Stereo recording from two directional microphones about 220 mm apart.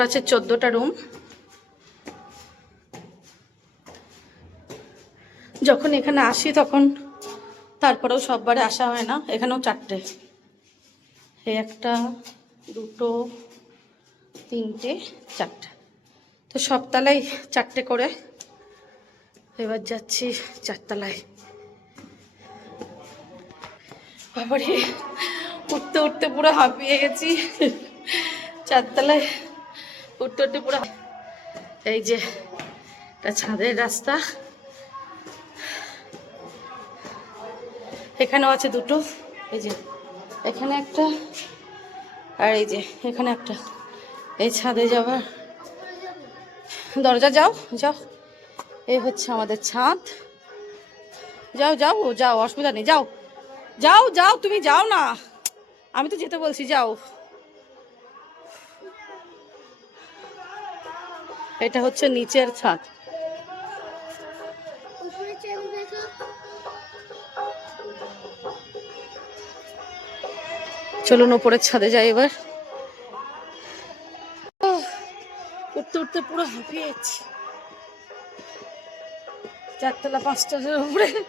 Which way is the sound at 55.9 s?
10° left (ahead or behind).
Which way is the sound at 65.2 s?
40° right (ahead or behind).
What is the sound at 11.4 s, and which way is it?
A woman's voice, 10° right (ahead or behind).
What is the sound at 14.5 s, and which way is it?
A woman's voice, 5° right (ahead or behind).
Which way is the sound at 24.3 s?
5° right (ahead or behind).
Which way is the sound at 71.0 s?
10° right (ahead or behind).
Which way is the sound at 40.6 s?
25° right (ahead or behind).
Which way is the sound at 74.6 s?
Centre (ahead or behind).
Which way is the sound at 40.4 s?
15° right (ahead or behind).